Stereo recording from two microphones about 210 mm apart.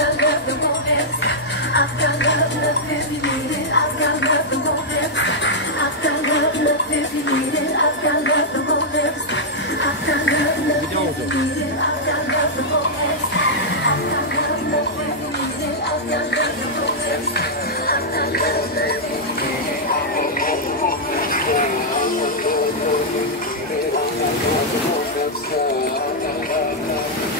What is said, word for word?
I've got the romance. I've got love, love if you need it. I've got love, the romance. I've got love, love if you need it. I've got love, the romance. I've got love, love if you need it. I've got love, the romance. I've got love, love if you need it. I've got love, the romance. I've got love, love if you need it. I've got love, the romance. I've got love, love if you need it. I've got love, the romance.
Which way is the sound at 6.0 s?
60° left (ahead or behind).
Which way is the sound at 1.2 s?
55° left (ahead or behind).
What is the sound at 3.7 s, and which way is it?
Music, 60° left (ahead or behind).